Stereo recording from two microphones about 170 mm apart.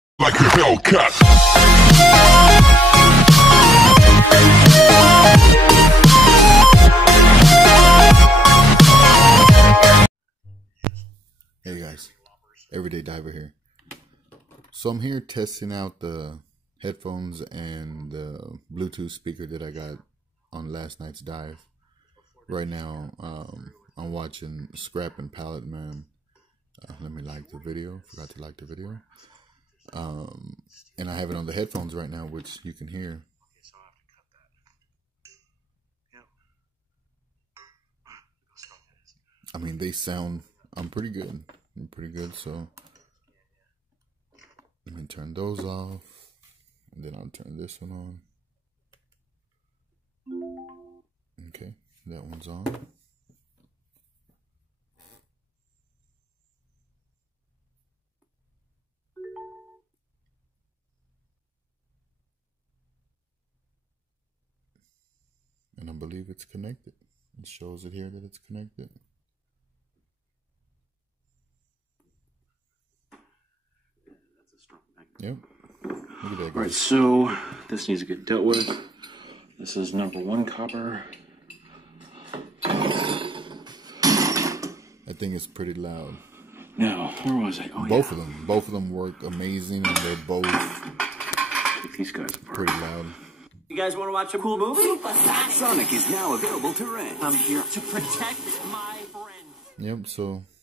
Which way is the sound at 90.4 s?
Centre (ahead or behind).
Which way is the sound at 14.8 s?
25° right (ahead or behind).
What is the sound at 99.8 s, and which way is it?
Speech, 35° right (ahead or behind).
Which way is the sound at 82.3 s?
30° right (ahead or behind).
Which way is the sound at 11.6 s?
20° right (ahead or behind).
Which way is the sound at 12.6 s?
35° right (ahead or behind).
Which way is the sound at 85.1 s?
35° right (ahead or behind).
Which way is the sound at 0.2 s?
Centre (ahead or behind).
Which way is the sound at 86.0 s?
15° right (ahead or behind).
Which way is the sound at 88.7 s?
30° right (ahead or behind).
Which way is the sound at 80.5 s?
30° right (ahead or behind).